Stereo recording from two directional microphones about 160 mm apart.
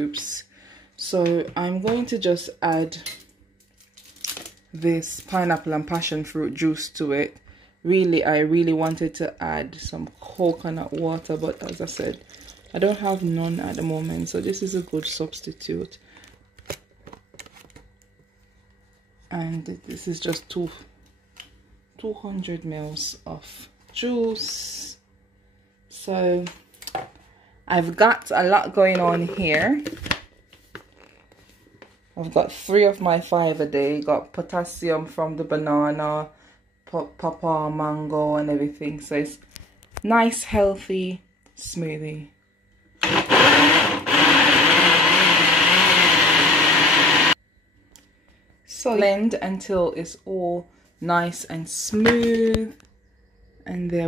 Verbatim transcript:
Oops. So I'm going to just add this pineapple and passion fruit juice to it. Really, I really wanted to add some coconut water, but as I said, I don't have none at the moment, so this is a good substitute. And this is just two two hundred mils of juice. So I've got a lot going on here. I've got three of my five a day. Got potassium from the banana, papaya, mango, and everything. So it's nice, healthy smoothie. So blend until it's all nice and smooth, and there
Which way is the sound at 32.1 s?
45° right (ahead or behind).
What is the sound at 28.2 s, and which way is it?
Speech, 20° right (ahead or behind).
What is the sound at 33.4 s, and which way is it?
Speech, 25° right (ahead or behind).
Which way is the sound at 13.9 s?
25° right (ahead or behind).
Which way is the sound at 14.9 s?
45° right (ahead or behind).